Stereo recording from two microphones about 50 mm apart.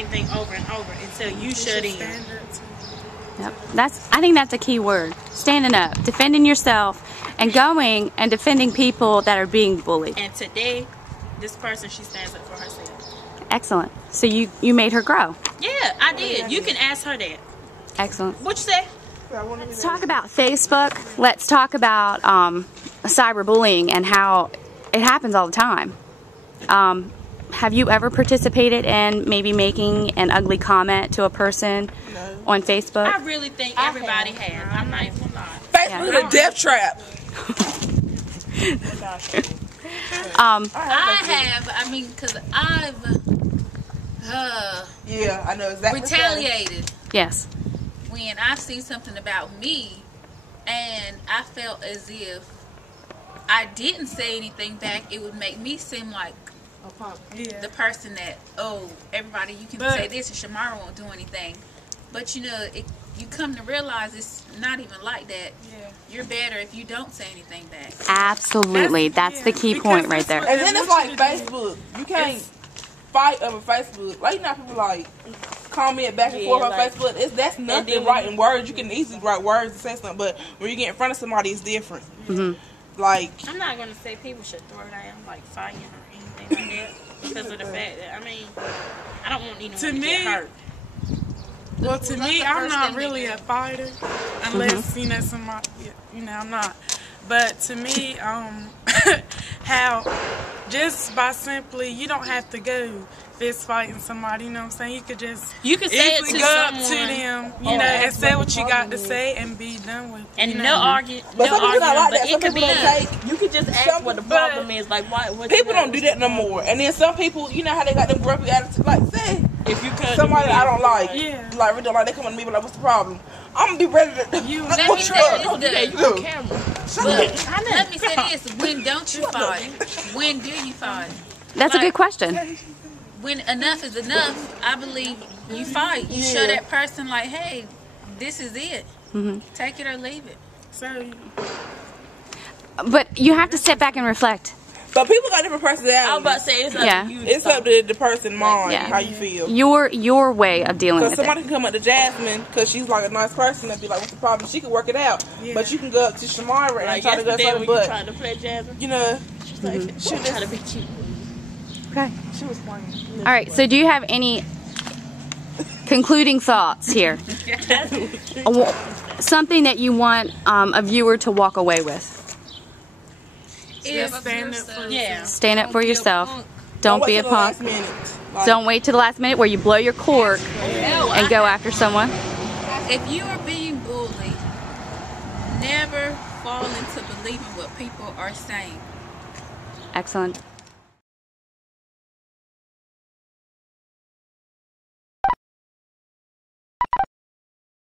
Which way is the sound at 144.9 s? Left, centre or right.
Right.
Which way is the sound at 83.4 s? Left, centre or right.
Left.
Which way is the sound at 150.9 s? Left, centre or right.
Right.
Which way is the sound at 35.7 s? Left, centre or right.
Right.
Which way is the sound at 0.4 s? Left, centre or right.
Centre.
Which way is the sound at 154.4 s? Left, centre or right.
Right.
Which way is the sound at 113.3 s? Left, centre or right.
Right.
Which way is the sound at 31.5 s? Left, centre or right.
Left.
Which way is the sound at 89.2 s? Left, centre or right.
Centre.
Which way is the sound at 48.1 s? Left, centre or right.
Centre.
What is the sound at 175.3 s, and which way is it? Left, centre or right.
A woman's voice, left.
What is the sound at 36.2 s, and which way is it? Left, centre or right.
Speech, centre.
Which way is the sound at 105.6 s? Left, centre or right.
Centre.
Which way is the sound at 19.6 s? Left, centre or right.
Left.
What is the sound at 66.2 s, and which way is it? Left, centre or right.
Speech, centre.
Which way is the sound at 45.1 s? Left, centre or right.
Centre.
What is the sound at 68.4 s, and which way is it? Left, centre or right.
Speech, left.